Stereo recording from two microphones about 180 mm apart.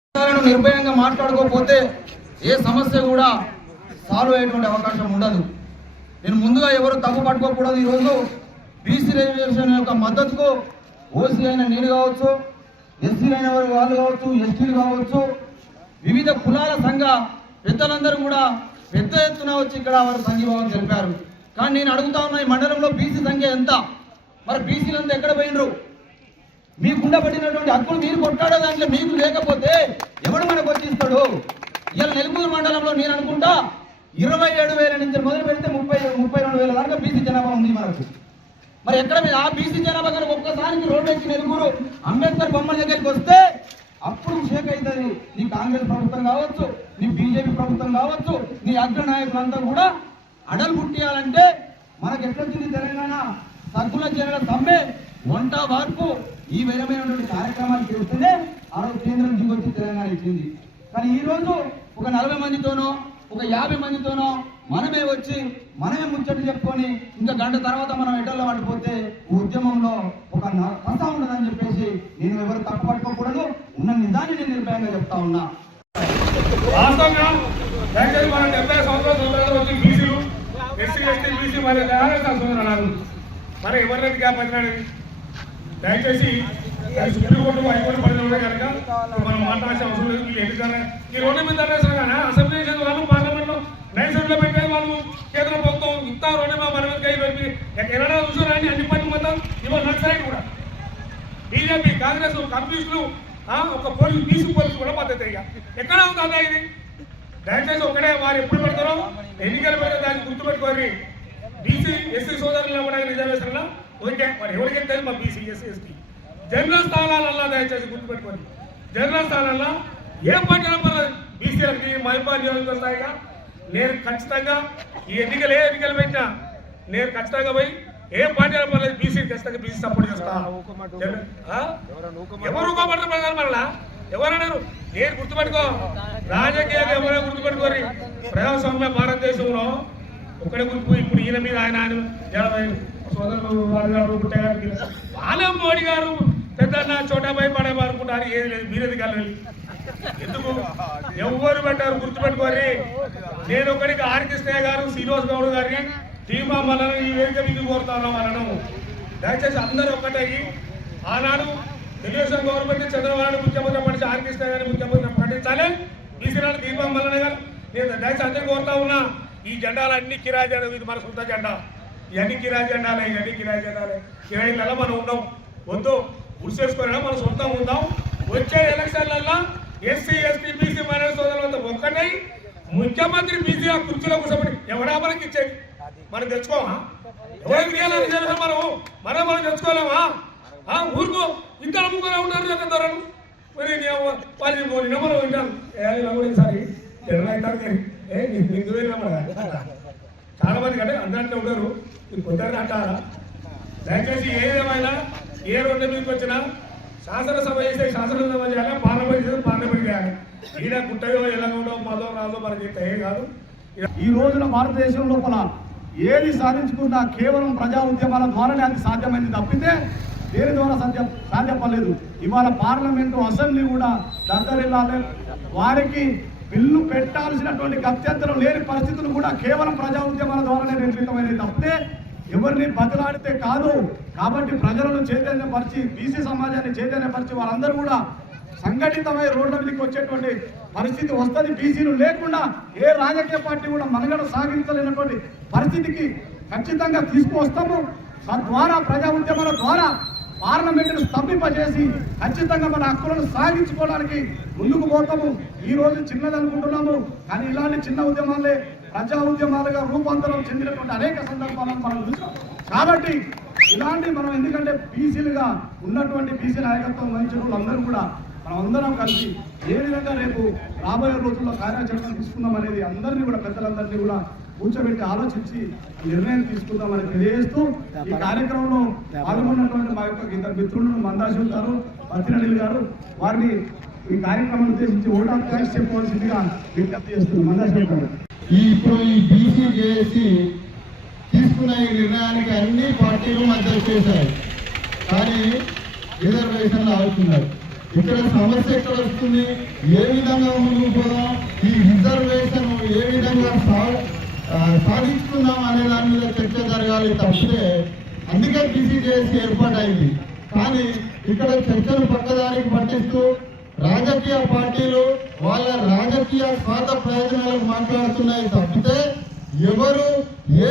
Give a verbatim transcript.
నిర్భయంగా మాట్లాడుకోకపోతే ఏ సమస్య కూడా సాల్వ్ అయ్యేటువంటి అవకాశం ఉండదు. నేను ముందుగా ఎవరు తప్పు పట్టుకోకూడదు. ఈరోజు బీసీ రిజర్వేషన్ యొక్క మద్దతుకు ఓసీ అయిన నేను కావచ్చు, ఎస్సీలు అయిన వాళ్ళు కావచ్చు, ఎస్టీలు కావచ్చు, వివిధ కులాల సంఘ పెద్దలందరూ కూడా పెద్ద ఎత్తున వచ్చి ఇక్కడ వారు సంఘీభావం తెలిపారు. కానీ నేను అడుగుతా ఉన్నా, ఈ మండలంలో బీసీ సంఖ్య ఎంత? మరి బీసీలంతా ఎక్కడ పోయినరు? మీకుండా పడినటువంటి హక్కులు మీరు కొట్టాడో దాంట్లో మీకు లేకపోతే ఎవడు మనకు వచ్చిస్తాడు? ఇలా నెల్లూరు మండలంలో నేను అనుకుంటా ఇరవై ఏడు వేల నుంచి మొదలు పెడితే ముప్పై ముప్పై రెండు వేల దాకా బీసీ జనాభా ఉంది మనకు. మరి ఎక్కడ మీద ఆ బీసీ జనాభా కనుక ఒక్కసారికి రోడ్డు ఎక్కి నెల్లూరు అంబేద్కర్ బొమ్మల దగ్గరికి వస్తే అప్పుడు షేక్ అవుతుంది. నీ కాంగ్రెస్ ప్రభుత్వం కావచ్చు, నీ బీజేపీ ప్రభుత్వం కావచ్చు, నీ అగ్ర నాయకులంతా కూడా అడలు పుట్టియాలంటే మనకు ఎట్లొచ్చింది తెలంగాణ సగ్గుల జనల సమ్మె వంట వార్పు ఈ విధమైనటువంటి కార్యక్రమాలు చేస్తేనే ఆ రోజు కేంద్రం దిగొచ్చి తెలంగాణ ఇచ్చింది. కానీ ఈరోజు ఒక నలభై మందితోనో ఒక యాభై మందితోనో మనమే వచ్చి మనమే ముచ్చట్లు చెప్పుకొని ఇంకా గంట తర్వాత మనం ఎటల్లో పడిపోతే ఉద్యమంలో ఒక కథ ఉండదని చెప్పేసి నేను ఎవరు తప్పు పట్టుకోకూడదు. ఉన్న నిజాన్ని నేను నిర్భయంగా చెప్తా ఉన్నా. వాస్తవంగా మన డెబ్బై సంవత్సరాలు వచ్చి బీసీలు ఎస్సీ ఎస్టీ బీసీ మరి అన్నారు. మరి ఎవరినైతే గ్యాప్ అయినాడు దయచేసి సుప్రీంకోర్టు హైకోర్టు పరిధిలో ఉన్నాయి కనుక మనం మాట్లాడాల్సిన అవసరం లేదు. మీరు ఎందుకన్నా ఈ రోడ్డు మీద కానీ అసెంబ్లీ వాళ్ళు పార్లమెంట్ లో నైన్ సెవెంట్లో పెట్టేది వాళ్ళు కేంద్ర ప్రభుత్వం ఇంత రోడ్డు మీద మన మీద పెట్టి ఎన్నడా చూసారని అన్ని పని మొత్తం ఇవాళ నక్సలైట్ కూడా బీజేపీ కాంగ్రెస్ కమ్యూనిస్టులు ఒక పోలీసు బీసీ పోలీసు కూడా పద్ధతి ఇక ఎక్కడ ఉందా ఇది? దయచేసి ఒకటే వారు ఎప్పుడు పెడతారో ఎన్నికలు పెడితే దాన్ని గుర్తుపెట్టుకోరి. బీసీ ఎస్సీ సోదరులు ఇవ్వడానికి రిజర్వేషన్లో ఓకే మరి ఎవరికి తెలియదు మా బీసీ ఎస్సీ ఎస్టీ జనరల్ స్థానాలల్లో దయచేసి గుర్తుపెట్టుకోండి. జనరల్ స్థానాల్లో ఏ పార్టీ బీసీలకి మహిళ నియోజకవర్గాయిగా నేను ఖచ్చితంగా ఈ ఎన్నికలు ఏ ఎన్నికలు పెట్టినా నేను ఖచ్చితంగా పోయి ఏ పార్టీ పర్లేదు బీసీ ఖచ్చితంగా బీసీ సపోర్ట్ చేస్తాను. ఎవరు ఊకోమంటారు ప్రధాన మరలా ఎవరన్నారు? నేను గుర్తుపెట్టుకో రాజకీయాలు ఎవరైనా గుర్తుపెట్టుకోరి. ప్రజాస్వామ్య భారతదేశంలో ఒకటే గుర్తు ఇప్పుడు ఈయన మీద ఆయన ఆయన సోదరులు వాళ్ళే మోడీ గారు పెద్ద చోటాపై పడేమో అనుకుంటారు. ఏది లేదు మీరేది కాలేదు ఎందుకు ఎవరు పెట్టారు గుర్తుపెట్టుకోరి. నేను ఒకరికి ఆర్ కృష్ణయ్య గారు శ్రీనివాస్ గౌడ్ గారికి టీమా మనల్ని ఈ వేదిక మీకు కోరుతాను అనను. దయచేసి అందరూ ఒక్కటే ఆనాడు తెలుగుదేశం గవర్నమెంట్ చంద్రబాబు ముఖ్యమంత్రి పడిచి ఆర్ కృష్ణయ్య గారిని ముఖ్యమంత్రి ప్రకటించాలి. బీసీనాడు దీపా మల్లన్న గారు నేను దయచేసి అందరూ కోరుతా ఉన్నా. ఈ జెండాలు అన్ని కిరాయి జెండా, ఇది మన సొంత జెండా, ఇవన్నీ కిరాయి జెండాలే, ఇవన్నీ కిరాయి జెండాలే. ఏడేళ్ళ మనం ఉన్నాం, వద్దు ఉరిసేసుకున్నా మనం సొంతం ఉందాం. వచ్చే ఎలక్షన్లలో ఎస్సీ ఎస్టీ బీసీ మైనారిటీ సోదరులంతా ఒక్కనే ముఖ్యమంత్రి బీసీ ఆ కుర్చీలో కూర్చోబడి ఎవరా మనకి ఇచ్చేది? మనం తెచ్చుకోమా? ఎవరికి మనం మనం మనం తెచ్చుకోలేమా? ఊరుకో ఇంకా నమ్ముకొని ఉన్నారు జగన్ మరి వాళ్ళు మనం వింటాను ఈసారి జగన్ ఏ నిందు చాలా మంది అంటే అందరిలో ఉంటారు, కొందరు అంటారా? దయచేసి ఏదేమైనా ఏ రోడ్డు మీదకి వచ్చినా శాసనసభ చేస్తే శాసనసభ చేయాలి, పార్లమెంట్ చేస్తే పార్లమెంట్ చేయాలి. ఈడ గుట్టయో ఎలాగో మదో రాదో మనకి ఏం కాదు. ఈ రోజున భారతదేశం లోపల ఏది సాధించుకున్నా కేవలం ప్రజా ఉద్యమాల ద్వారానే అది సాధ్యమైంది తప్పితే దేని ద్వారా సాధ్యం సాధ్యపడలేదు. ఇవాళ పార్లమెంటు అసెంబ్లీ కూడా దద్దరిల్లాలి. వారికి బిల్లు పెట్టాల్సినటువంటి గత్యంతరం లేని పరిస్థితులు కూడా కేవలం ప్రజా ఉద్యమాల ద్వారానే నిర్మితమైనవి తప్పితే ఎవరిని బదలాడితే కాదు. కాబట్టి ప్రజలను చైతన్యపరిచి బీసీ సమాజాన్ని చైతన్యపరిచి వారందరూ కూడా సంఘటితమై రోడ్ల మీదకి వచ్చేటువంటి పరిస్థితి వస్తుంది. బీసీలు లేకుండా ఏ రాజకీయ పార్టీ కూడా మనుగడ సాగించలేనటువంటి పరిస్థితికి ఖచ్చితంగా తీసుకువస్తాము. తద్వారా ప్రజా ఉద్యమాల ద్వారా పార్లమెంటును స్తంభింపజేసి ఖచ్చితంగా మన హక్కులను సాగించుకోవడానికి ముందుకు పోతాము. ఈ రోజు చిన్నది అనుకుంటున్నాము, కానీ ఇలాంటి చిన్న ఉద్యమాలే ప్రజా ఉద్యమాలుగా రూపాంతరం చెందినటువంటి అనేక సందర్భాలను మనం చూసాం. కాబట్టి ఇలాంటి మనం ఎందుకంటే బీసీలుగా ఉన్నటువంటి బీసీ నాయకత్వం వహించిన అందరూ కూడా మనం అందరం కలిసి ఏ విధంగా రేపు రాబోయే రోజుల్లో కార్యాచరణ తీసుకుందాం అనేది అందరినీ కూడా పెద్దలందరినీ కూడా కూర్చోబెట్టి ఆలోచించి నిర్ణయం తీసుకుందామని తెలియజేస్తూ ఈ కార్యక్రమంలో పాల్గొన్నటువంటి మా యొక్క ఇద్దరు మిత్రులను మందాశివ్ గారు, పత్తినడిల్ గారు, వారిని ఈ కార్యక్రమం ఉద్దేశించి ఓట్ ఆఫ్ థ్యాంక్స్ చెప్పవలసిందిగా విజ్ఞప్తి చేస్తున్నాం. మందాశివ్ గారు, ఈ ఇప్పుడు ఈ బీసీ జేఏసీ తీసుకున్న ఈ నిర్ణయానికి అన్ని పార్టీలు మద్దతు చేశాయి, కానీ రిజర్వేషన్లు ఆగుతున్నారు. ఇక్కడ సమస్య ఎక్కడ వస్తుంది? ఏ విధంగా ముందుకు పోదాం, ఈ రిజర్వేషన్ ఏ విధంగా సాధించుకుందాం అనే దాని మీద చర్చ జరగాలి తప్పితే, అందుకే బీసీ జేఏసీ ఏర్పాటైంది. కానీ ఇక్కడ చర్చను పక్కదానికి పట్టిస్తూ రాజకీయ పార్టీలు వాళ్ళ రాజకీయ స్వార్థ ప్రయోజనాలకు మాట్లాడుతున్నాయి తప్పితే ఎవరు ఏ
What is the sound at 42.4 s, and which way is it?
A man's voice, 25° left (ahead or behind).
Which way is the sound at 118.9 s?
20° left (ahead or behind).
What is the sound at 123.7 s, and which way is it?
A man's voice, 20° left (ahead or behind).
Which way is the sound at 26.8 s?
25° left (ahead or behind).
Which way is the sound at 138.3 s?
Centre (ahead or behind).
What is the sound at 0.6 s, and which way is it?
A man's voice, centre (ahead or behind).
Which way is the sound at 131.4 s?
Centre (ahead or behind).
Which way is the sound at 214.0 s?
Centre (ahead or behind).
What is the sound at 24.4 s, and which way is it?
A man's voice, 25° left (ahead or behind).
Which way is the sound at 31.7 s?
20° left (ahead or behind).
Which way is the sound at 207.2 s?
30° left (ahead or behind).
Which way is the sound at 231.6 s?
Centre (ahead or behind).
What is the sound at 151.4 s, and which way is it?
A man's voice, centre (ahead or behind).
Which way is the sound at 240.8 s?
Centre (ahead or behind).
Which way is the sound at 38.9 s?
25° left (ahead or behind).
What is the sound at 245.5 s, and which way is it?
A man's voice, 5° left (ahead or behind).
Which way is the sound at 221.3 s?
Centre (ahead or behind).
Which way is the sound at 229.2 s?
Centre (ahead or behind).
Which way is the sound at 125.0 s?
5° left (ahead or behind).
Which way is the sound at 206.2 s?
30° left (ahead or behind).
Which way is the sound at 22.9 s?
25° left (ahead or behind).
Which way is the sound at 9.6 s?
30° left (ahead or behind).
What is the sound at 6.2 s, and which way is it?
A man's voice, 5° left (ahead or behind).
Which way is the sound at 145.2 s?
Centre (ahead or behind).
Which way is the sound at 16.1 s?
25° left (ahead or behind).